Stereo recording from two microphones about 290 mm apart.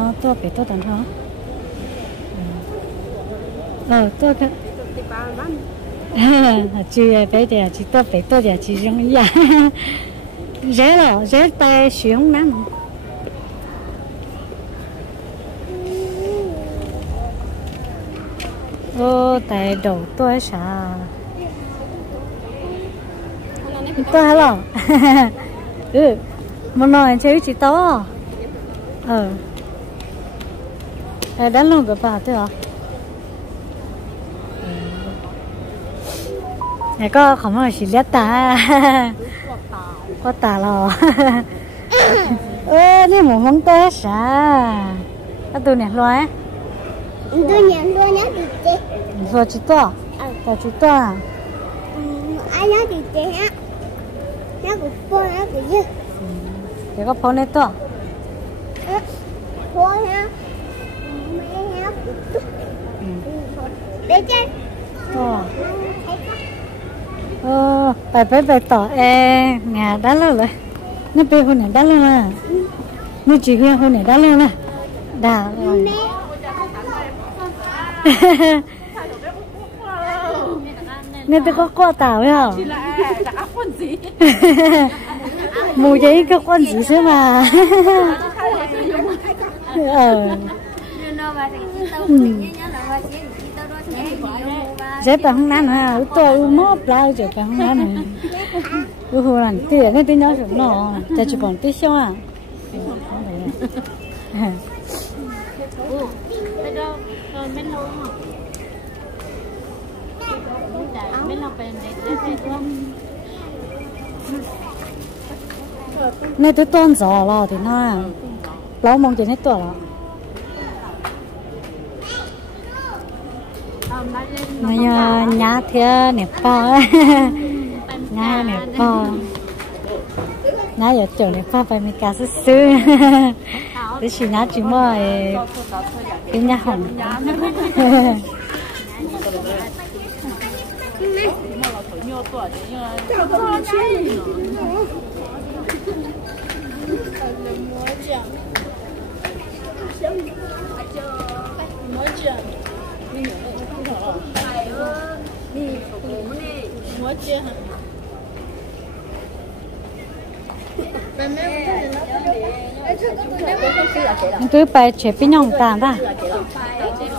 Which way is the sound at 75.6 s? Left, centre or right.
Left.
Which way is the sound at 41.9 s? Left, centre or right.
Right.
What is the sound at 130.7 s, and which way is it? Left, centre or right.
A woman's voice, centre.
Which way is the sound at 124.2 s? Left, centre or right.
Centre.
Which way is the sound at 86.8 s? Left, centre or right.
Centre.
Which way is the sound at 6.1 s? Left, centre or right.
Right.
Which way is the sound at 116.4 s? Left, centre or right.
Centre.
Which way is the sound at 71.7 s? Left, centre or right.
Left.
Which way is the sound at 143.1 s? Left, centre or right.
Right.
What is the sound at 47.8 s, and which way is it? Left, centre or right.
Children playing, centre.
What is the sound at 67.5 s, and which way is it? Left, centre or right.
A man's voice, centre.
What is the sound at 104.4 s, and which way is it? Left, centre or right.
A woman's voice, centre.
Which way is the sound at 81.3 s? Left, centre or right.
Centre.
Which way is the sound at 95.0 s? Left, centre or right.
Centre.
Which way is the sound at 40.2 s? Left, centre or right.
Centre.